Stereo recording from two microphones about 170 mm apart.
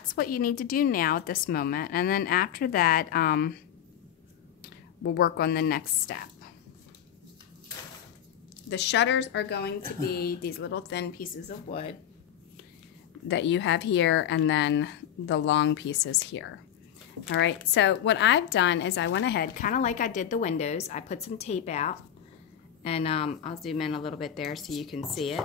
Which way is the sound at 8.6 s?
90° left.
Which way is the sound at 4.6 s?
65° left (ahead or behind).